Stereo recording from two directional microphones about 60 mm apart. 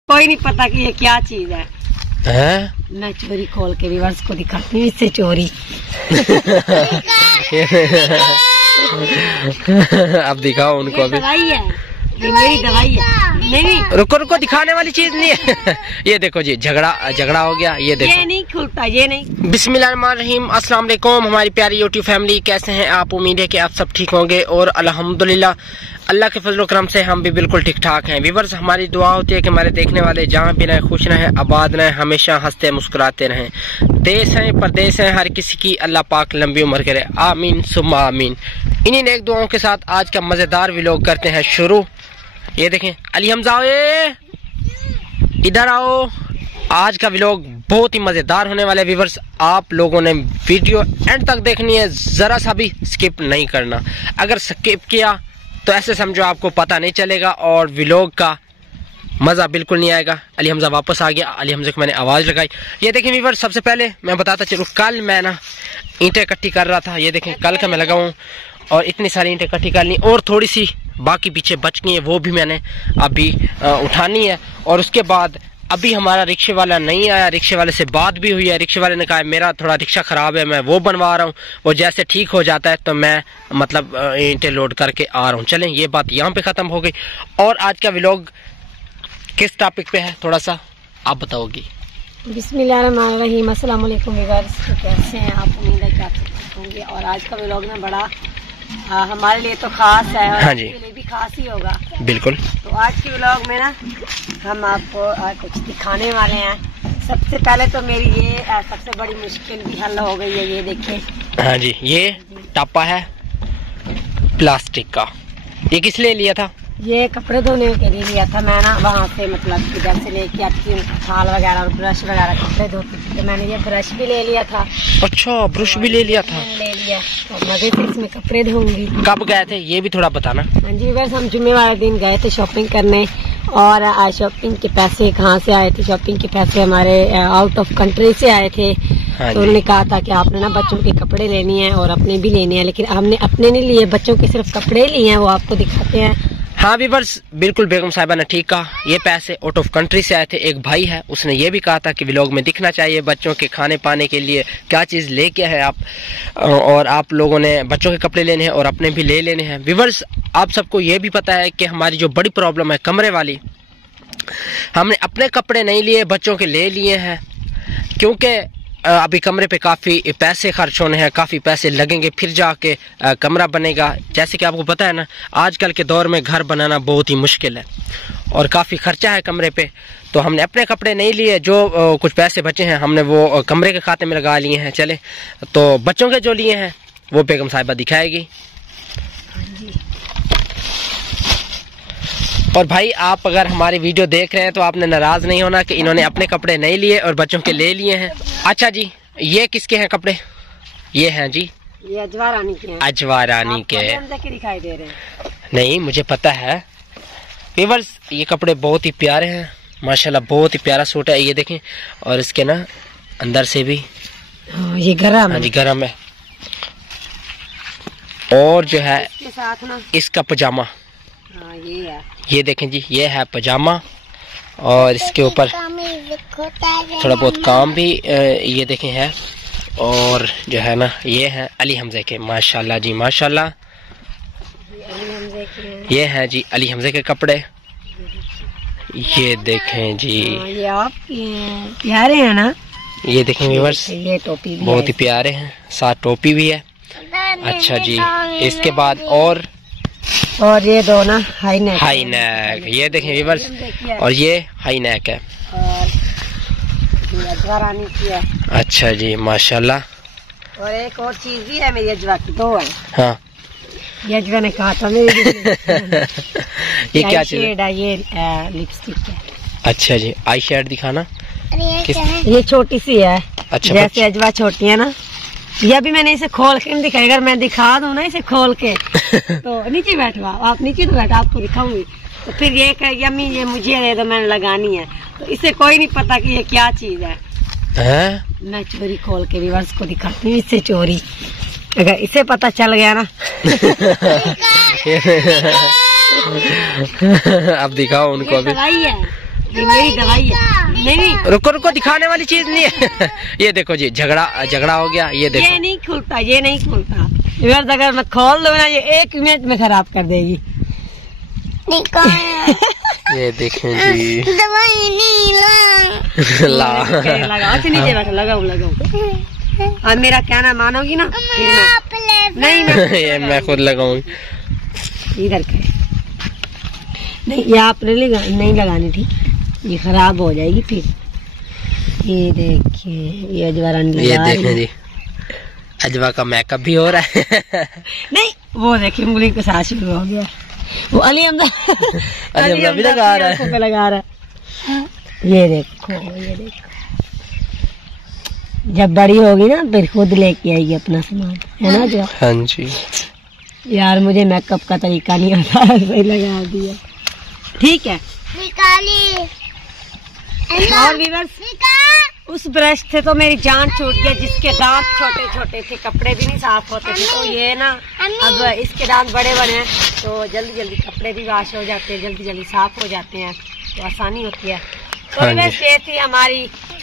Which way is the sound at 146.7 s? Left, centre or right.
Right.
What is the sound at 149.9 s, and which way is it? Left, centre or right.
Speech, right.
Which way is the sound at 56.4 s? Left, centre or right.
Right.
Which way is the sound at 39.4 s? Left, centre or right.
Right.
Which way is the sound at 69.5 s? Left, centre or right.
Centre.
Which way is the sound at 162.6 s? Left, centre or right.
Right.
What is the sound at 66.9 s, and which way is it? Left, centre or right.
Speech, right.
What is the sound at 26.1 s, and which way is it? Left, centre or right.
Speech, right.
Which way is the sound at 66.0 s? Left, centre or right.
Centre.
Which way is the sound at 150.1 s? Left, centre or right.
Right.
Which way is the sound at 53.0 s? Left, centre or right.
Right.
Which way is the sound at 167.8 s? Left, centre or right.
Right.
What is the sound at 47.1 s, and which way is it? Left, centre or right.
A man's voice, right.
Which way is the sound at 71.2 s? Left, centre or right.
Centre.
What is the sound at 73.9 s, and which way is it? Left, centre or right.
Speech, right.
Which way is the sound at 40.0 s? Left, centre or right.
Right.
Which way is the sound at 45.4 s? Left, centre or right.
Right.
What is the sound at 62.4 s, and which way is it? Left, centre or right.
A man's voice, right.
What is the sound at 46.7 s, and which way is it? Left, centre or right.
Speech, right.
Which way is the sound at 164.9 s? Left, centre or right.
Right.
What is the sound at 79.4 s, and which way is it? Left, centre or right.
A man's voice, centre.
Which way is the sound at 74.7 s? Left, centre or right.
Right.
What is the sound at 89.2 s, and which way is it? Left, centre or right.
Speech, right.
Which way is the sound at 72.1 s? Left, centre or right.
Right.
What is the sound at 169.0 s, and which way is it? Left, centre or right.
Speech, right.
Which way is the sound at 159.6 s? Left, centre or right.
Centre.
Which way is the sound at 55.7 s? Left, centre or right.
Right.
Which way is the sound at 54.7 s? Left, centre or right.
Right.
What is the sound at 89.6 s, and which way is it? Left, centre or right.
Speech, centre.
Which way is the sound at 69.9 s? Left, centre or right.
Right.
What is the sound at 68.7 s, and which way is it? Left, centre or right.
Speech, right.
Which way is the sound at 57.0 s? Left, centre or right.
Right.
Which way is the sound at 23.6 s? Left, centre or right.
Centre.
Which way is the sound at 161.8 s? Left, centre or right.
Centre.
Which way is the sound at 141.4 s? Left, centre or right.
Right.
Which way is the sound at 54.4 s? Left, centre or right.
Right.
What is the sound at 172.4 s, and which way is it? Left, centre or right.
Speech, right.